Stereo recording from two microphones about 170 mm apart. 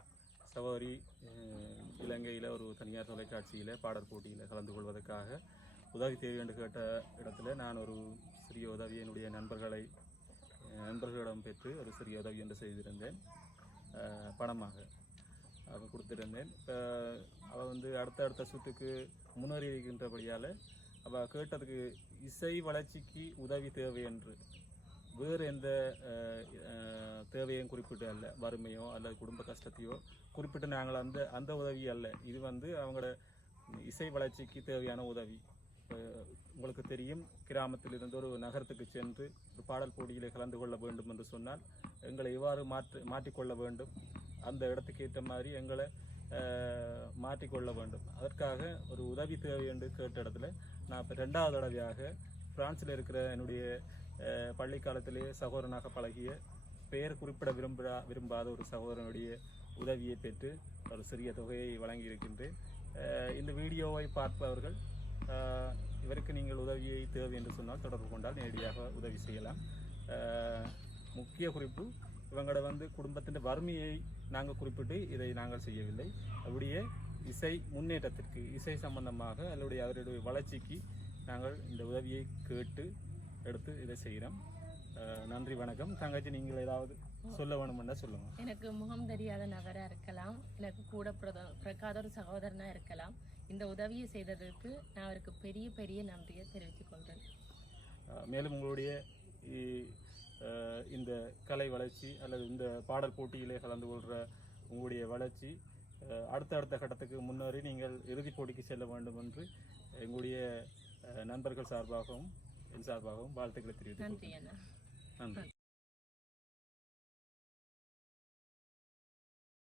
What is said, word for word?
சகோதரி இலங்கையில் ஒரு தனியார் தொலைக்காட்சியில் பாடற் போட்டியில் கலந்து கொள்வதற்காக உதவி தேவை என்று கேட்ட இடத்துல நான் ஒரு சிறிய உதவி என்னுடைய நண்பர்களை நண்பர்களிடம் பெற்று ஒரு சிறிய உதவி என்று செய்திருந்தேன், பணமாக கொடுத்திருந்தேன். இப்போ அவள் வந்து அடுத்த அடுத்த சுற்றுக்கு முன்னேறி இருக்கின்றபடியால் அவள் கேட்டதுக்கு இசை வளர்ச்சிக்கு உதவி தேவை என்று வேறு எந்த தேவையும் குறிப்பிட்டு அல்ல, வறுமையோ அல்லது குடும்ப கஷ்டத்தையோ குறிப்பிட்டு நாங்கள் அந்த அந்த உதவி அல்ல, இது வந்து அவங்களோட இசை வளர்ச்சிக்கு தேவையான உதவி. உங்களுக்கு தெரியும், கிராமத்தில் இருந்து ஒரு நகரத்துக்கு சென்று ஒரு பாடல் போட்டியில் கலந்து கொள்ள வேண்டும் என்று சொன்னால் எங்களை எவ்வாறு மாற்றி மாற்றிக்கொள்ள வேண்டும், அந்த இடத்துக்கு ஏற்ற மாதிரி எங்களை மாற்றிக்கொள்ள வேண்டும். அதற்காக ஒரு உதவி தேவை என்று கேட்ட இடத்துல நான் இப்போ ரெண்டாவது தடவையாக பிரான்சில் இருக்கிற என்னுடைய பள்ளி காலத்திலே சகோதரனாக பழகிய பெயர் குறிப்பிட விரும்ப விரும்பாத ஒரு சகோதரனுடைய உதவியை பெற்று ஒரு சிறிய தொகையை வழங்கி இருக்கின்றேன். இந்த வீடியோவை பார்ப்பவர்கள் இவருக்கு நீங்கள் உதவியை தேவை என்று சொன்னால் தொடர்பு கொண்டால் நேரடியாக உதவி செய்யலாம். முக்கிய குறிப்பு, இவங்களோட வந்து குடும்பத்தின் வறுமையை நாங்கள் குறிப்பிட்டு இதை நாங்கள் செய்யவில்லை, அப்படியே இசை முன்னேற்றத்திற்கு இசை சம்பந்தமாக அதனுடைய அவருடைய வளர்ச்சிக்கு நாங்கள் இந்த உதவியை கேட்டு எடுத்து இதை செய்கிறோம். நன்றி, வணக்கம். தங்கச்சி, நீங்கள் ஏதாவது சொல்ல வேணும்னா சொல்லுங்க. எனக்கு முகம் தெரியாத நபராக இருக்கலாம், எனக்கு கூட பிறக்காத ஒரு சகோதரனா இருக்கலாம், இந்த உதவியை செய்ததற்கு நான் அவருக்கு பெரிய பெரிய நன்றியை தெரிவித்துக் கொள்கிறேன். மேலும் உங்களுடைய இந்த கலை வளர்ச்சி அல்லது இந்த பாடல் போட்டியிலே கலந்து கொள்கிற உங்களுடைய வளர்ச்சி அடுத்த அடுத்த கட்டத்துக்கு முன்னேறி நீங்கள் இறுதிப் போட்டிக்கு செல்ல வேண்டும் என்று எங்களுடைய நண்பர்கள் சார்பாகவும் என் சார்பாகவும் வாழ்த்துக்களை தெரிவித்துக் நன்றி.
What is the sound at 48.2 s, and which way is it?
Speech, 15° left (ahead or behind).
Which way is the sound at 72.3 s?
15° left (ahead or behind).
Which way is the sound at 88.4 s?
Centre (ahead or behind).